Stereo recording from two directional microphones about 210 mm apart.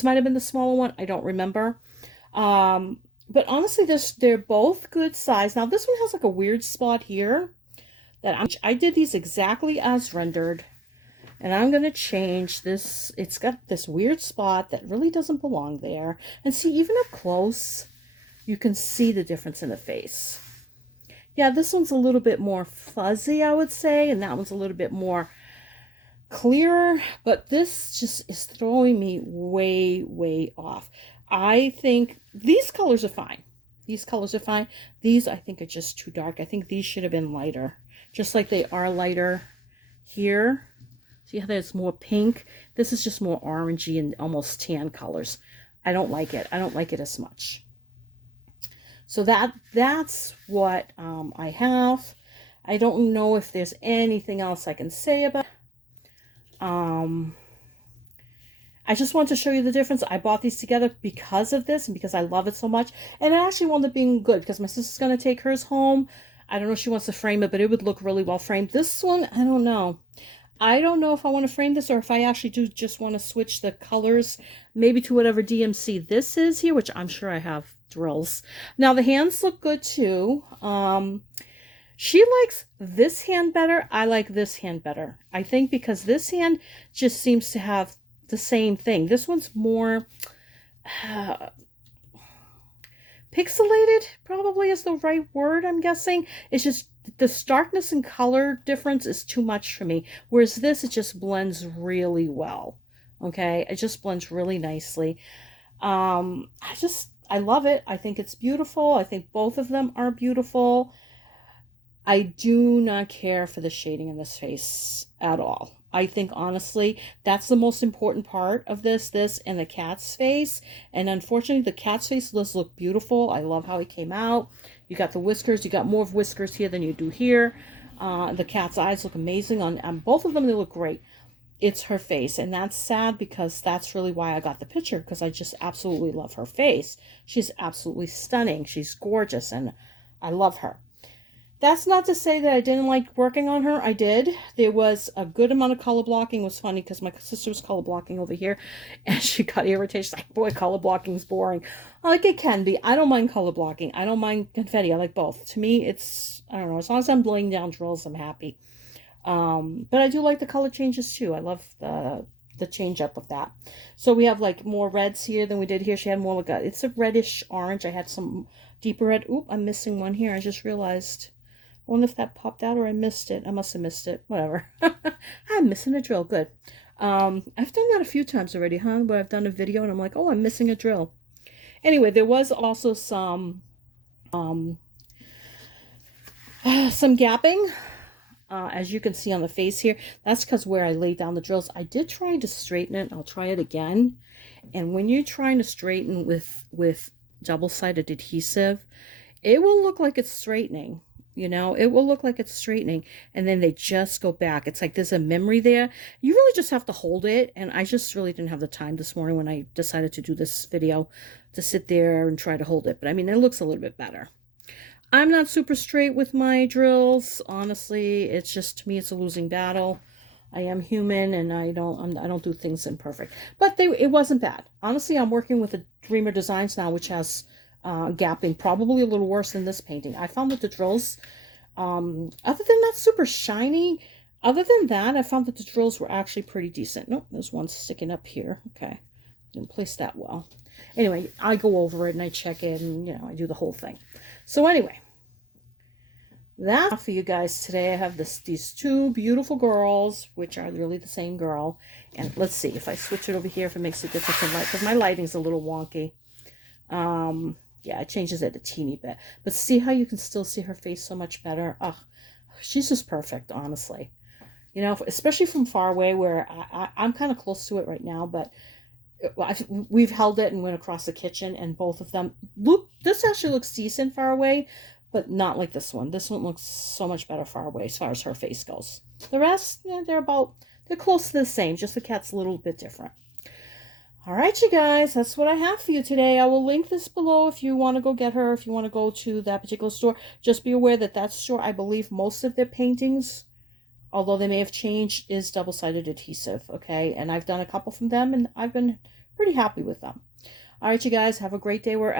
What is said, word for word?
might have been the smaller one. I don't remember. Um, but honestly, this, they're both good size. Now, this one has like a weird spot here. That I'm, I did these exactly as rendered. And I'm going to change this. It's got this weird spot that really doesn't belong there. And see, even up close, you can see the difference in the face. Yeah, this one's a little bit more fuzzy, I would say. And that one's a little bit more clearer. But this just is throwing me way, way off. I think these colors are fine. These colors are fine. These, I think, are just too dark. I think these should have been lighter. Just like they are lighter here. See how there's more pink? This is just more orangey and almost tan colors. I don't like it. I don't like it as much. So that that's what um, I have. I don't know if there's anything else I can say about it. Um, I just want to show you the difference. I bought these together because of this and because I love it so much. And it actually wound up being good because my sister's going to take hers home. I don't know if she wants to frame it, but it would look really well framed. This one, I don't know. I don't know if I want to frame this or if I actually do just want to switch the colors maybe to whatever D M C this is here, which I'm sure I have drills. Now, the hands look good too. Um, she likes this hand better. I like this hand better. I think because this hand just seems to have the same thing. This one's more uh, pixelated, probably is the right word, I'm guessing. It's just the starkness and color difference is too much for me. Whereas this, it just blends really well. Okay, it just blends really nicely. Um, I just, I love it. I think it's beautiful. I think both of them are beautiful. I do not care for the shading in this face at all. I think, honestly, that's the most important part of this, this and the cat's face. And unfortunately, the cat's face does look beautiful. I love how he came out. You got the whiskers. You got more of whiskers here than you do here. Uh, the cat's eyes look amazing on, on both of them. They look great. It's her face. And that's sad because that's really why I got the picture, because I just absolutely love her face. She's absolutely stunning. She's gorgeous, and I love her. That's not to say that I didn't like working on her. I did. There was a good amount of color blocking. It was funny because my sister was color blocking over here and she got irritated. She's like, boy, color blocking is boring. Like, it can be. I don't mind color blocking. I don't mind confetti. I like both. To me, it's, I don't know, as long as I'm laying down drills, I'm happy. Um, but I do like the color changes too. I love the the change up of that. So we have like more reds here than we did here. She had more like a, it's a reddish orange. I had some deeper red. Oop, I'm missing one here. I just realized. I wonder if that popped out or I missed it. I must have missed it. Whatever. I'm missing a drill. Good. Um, I've done that a few times already, huh? Where I've done a video and I'm like, oh, I'm missing a drill. Anyway, there was also some, um, uh, some gapping, uh, as you can see on the face here. That's because where I laid down the drills, I did try to straighten it. I'll try it again. And when you're trying to straighten with, with double-sided adhesive, it will look like it's straightening. You know, it will look like it's straightening, and then they just go back. It's like there's a memory there. You really just have to hold it, and I just really didn't have the time this morning when I decided to do this video to sit there and try to hold it. But, I mean, it looks a little bit better. I'm not super straight with my drills. Honestly, it's just, to me, it's a losing battle. I am human, and I don't I'm, I don't do things imperfect. But they, it wasn't bad. Honestly, I'm working with a Dreamer Designs now, which has... Uh, gapping, probably a little worse than this painting. I found that the drills, um, other than that super shiny, other than that, I found that the drills were actually pretty decent. Nope, there's one sticking up here. Okay, didn't place that well. Anyway, I go over it and I check it and, you know, I do the whole thing. So anyway, that's for you guys today. I have this these two beautiful girls, which are really the same girl. And let's see if I switch it over here, if it makes a difference in light, because my lighting's a little wonky. Um... Yeah, it changes it a teeny bit. But see how you can still see her face so much better? Oh, she's just perfect, honestly. You know, especially from far away where I, I, I'm kind of close to it right now. But I've, we've held it and went across the kitchen. And both of them, look, this actually looks decent far away. But not like this one. This one looks so much better far away as far as her face goes. The rest, yeah, they're about, they're close to the same. Just the cat's a little bit different. All right, you guys, that's what I have for you today. I will link this below if you want to go get her, if you want to go to that particular store. Just be aware that that store, I believe most of their paintings, although they may have changed, is double-sided adhesive, okay? And I've done a couple from them, and I've been pretty happy with them. All right, you guys, have a great day wherever.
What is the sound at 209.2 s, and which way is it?
Speech, 45° right (ahead or behind).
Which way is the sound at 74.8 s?
5° right (ahead or behind).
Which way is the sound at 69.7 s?
20° right (ahead or behind).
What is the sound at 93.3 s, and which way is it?
Speech, 5° right (ahead or behind).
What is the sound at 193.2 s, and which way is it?
Speech, 25° left (ahead or behind).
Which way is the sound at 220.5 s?
15° right (ahead or behind).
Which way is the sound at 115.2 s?
25° right (ahead or behind).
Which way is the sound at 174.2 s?
15° right (ahead or behind).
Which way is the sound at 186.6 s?
25° right (ahead or behind).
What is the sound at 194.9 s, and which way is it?
Speech, 35° right (ahead or behind).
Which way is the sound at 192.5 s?
10° right (ahead or behind).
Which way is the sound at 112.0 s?
20° right (ahead or behind).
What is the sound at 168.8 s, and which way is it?
Speech, 25° right (ahead or behind).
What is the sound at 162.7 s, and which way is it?
Speech, 15° right (ahead or behind).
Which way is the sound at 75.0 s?
10° left (ahead or behind).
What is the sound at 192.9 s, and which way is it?
Speech, 10° left (ahead or behind).